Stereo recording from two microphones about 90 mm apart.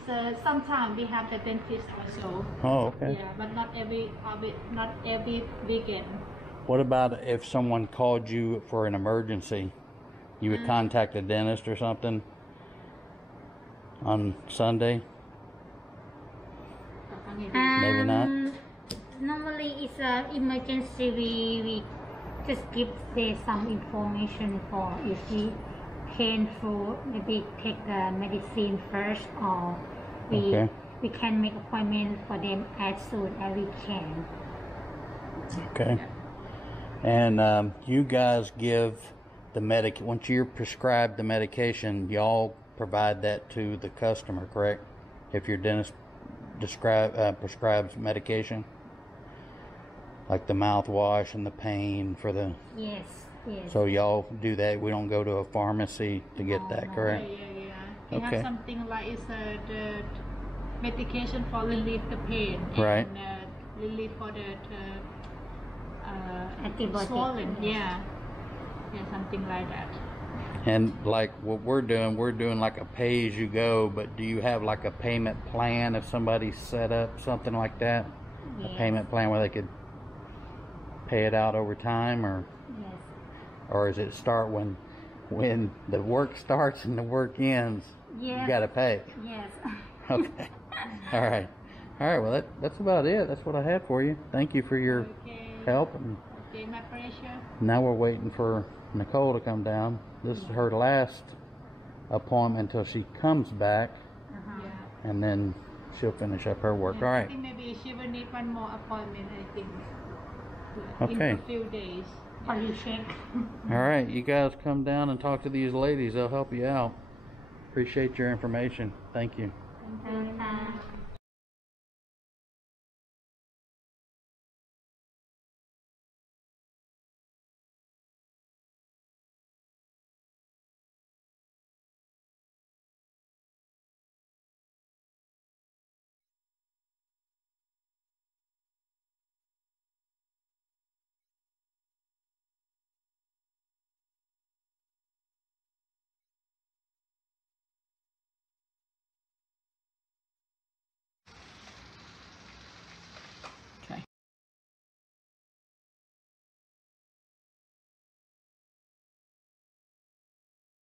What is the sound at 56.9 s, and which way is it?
Speech, 35° left (ahead or behind).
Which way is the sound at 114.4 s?
15° right (ahead or behind).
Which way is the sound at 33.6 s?
25° left (ahead or behind).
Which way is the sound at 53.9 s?
35° left (ahead or behind).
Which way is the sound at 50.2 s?
35° left (ahead or behind).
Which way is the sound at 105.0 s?
40° left (ahead or behind).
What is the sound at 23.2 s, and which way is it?
A woman's voice, 15° left (ahead or behind).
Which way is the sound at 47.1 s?
40° left (ahead or behind).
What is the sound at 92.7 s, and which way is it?
Speech, 40° left (ahead or behind).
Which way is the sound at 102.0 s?
45° left (ahead or behind).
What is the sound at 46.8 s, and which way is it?
Speech, 20° left (ahead or behind).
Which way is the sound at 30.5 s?
20° left (ahead or behind).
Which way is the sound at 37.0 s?
20° left (ahead or behind).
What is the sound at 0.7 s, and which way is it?
A woman's voice, 90° right.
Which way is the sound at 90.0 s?
25° left (ahead or behind).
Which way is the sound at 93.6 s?
30° left (ahead or behind).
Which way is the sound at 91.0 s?
10° left (ahead or behind).